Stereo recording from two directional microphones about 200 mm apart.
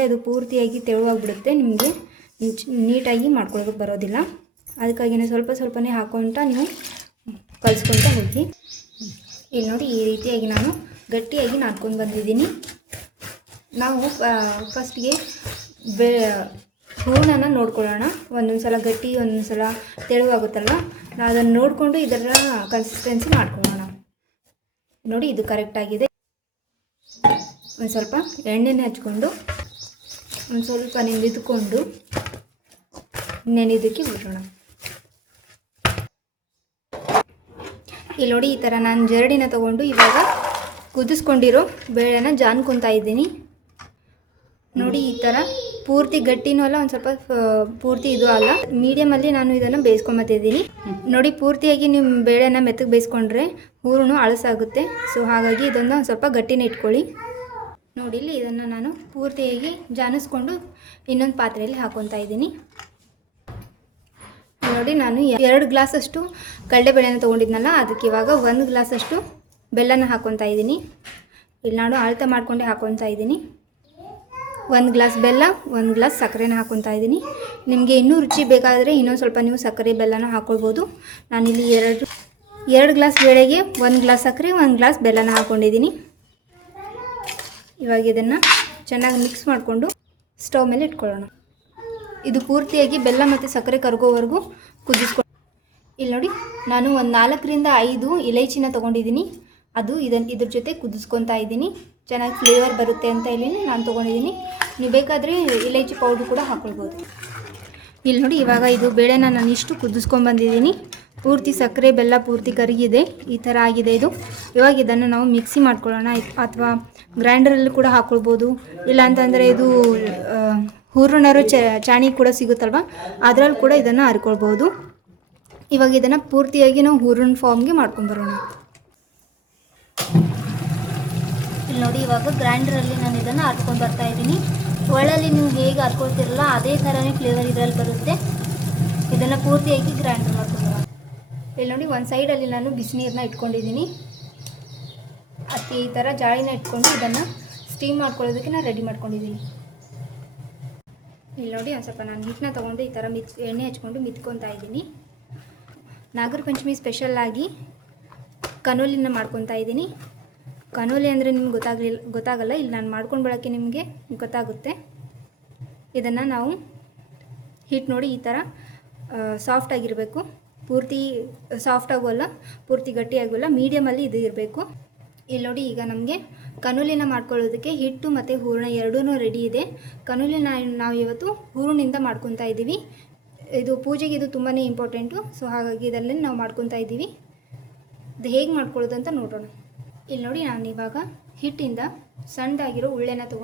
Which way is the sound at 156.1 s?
45° right (ahead or behind).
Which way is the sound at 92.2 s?
40° right (ahead or behind).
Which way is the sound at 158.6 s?
50° right (ahead or behind).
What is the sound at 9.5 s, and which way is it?
A child's voice, 45° right (ahead or behind).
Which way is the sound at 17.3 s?
40° right (ahead or behind).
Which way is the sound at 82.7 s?
50° right (ahead or behind).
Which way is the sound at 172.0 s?
55° right (ahead or behind).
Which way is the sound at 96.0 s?
35° right (ahead or behind).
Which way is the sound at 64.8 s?
45° right (ahead or behind).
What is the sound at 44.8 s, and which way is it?
A woman's voice, 50° right (ahead or behind).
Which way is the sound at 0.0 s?
40° right (ahead or behind).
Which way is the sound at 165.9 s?
50° right (ahead or behind).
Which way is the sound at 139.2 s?
Centre (ahead or behind).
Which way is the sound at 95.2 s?
40° right (ahead or behind).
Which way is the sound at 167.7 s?
55° right (ahead or behind).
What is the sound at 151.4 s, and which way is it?
A woman's voice, 50° right (ahead or behind).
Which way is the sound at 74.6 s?
45° right (ahead or behind).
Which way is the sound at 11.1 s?
45° right (ahead or behind).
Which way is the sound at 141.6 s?
40° right (ahead or behind).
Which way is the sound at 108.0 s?
50° right (ahead or behind).